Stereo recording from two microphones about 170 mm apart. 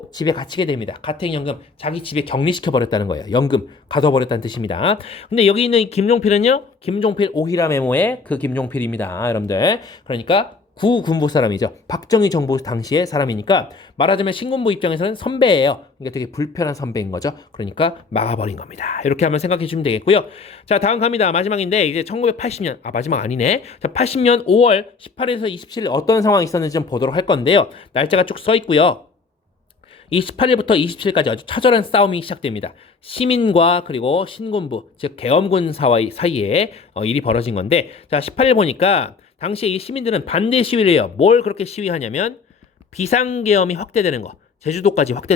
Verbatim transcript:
집에 갇히게 됩니다. 가택연금, 자기 집에 격리시켜버렸다는 거예요. 연금 가둬버렸다는 뜻입니다. 근데 여기 있는 김종필은요, 김종필 오히라 메모의 그 김종필입니다. 여러분들. 그러니까 구군부 사람이죠. 박정희 정부 당시의 사람이니까 말하자면 신군부 입장에서는 선배예요. 그러니까 되게 불편한 선배인 거죠. 그러니까 막아버린 겁니다. 이렇게 한번 생각해 주시면 되겠고요. 자, 다음 갑니다. 마지막인데 이제 천구백팔십 년, 아 마지막 아니네. 자, 팔십 년 오월 십팔일에서 이십칠일 어떤 상황이 있었는지 좀 보도록 할 건데요. 날짜가 쭉 써 있고요. 이 십팔일부터 이십칠일까지 아주 처절한 싸움이 시작됩니다. 시민과 그리고 신군부, 즉 계엄군 사이에 어, 일이 벌어진 건데, 자, 십팔일 보니까 당시에 이 시민들은 반대 시위를 해요. 뭘 그렇게 시위하냐면 비상계엄이 확대되는 거, 제주도까지 확대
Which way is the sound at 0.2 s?
25° left (ahead or behind).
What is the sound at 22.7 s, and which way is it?
Speech, 45° left (ahead or behind).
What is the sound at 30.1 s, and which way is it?
Speech, 30° left (ahead or behind).